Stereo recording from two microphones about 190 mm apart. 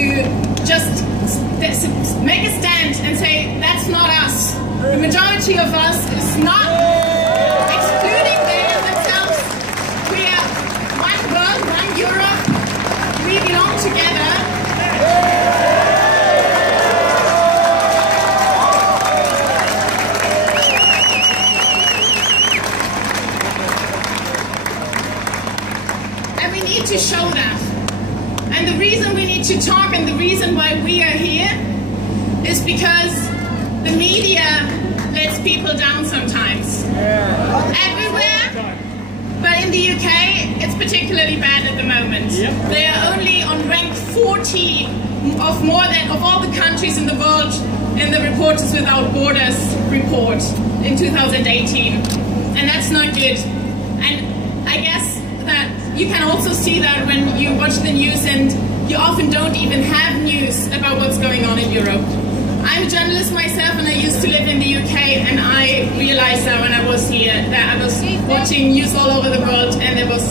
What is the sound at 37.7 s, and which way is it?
A woman's voice, 55° left (ahead or behind).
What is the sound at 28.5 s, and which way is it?
A woman's voice, 50° left (ahead or behind).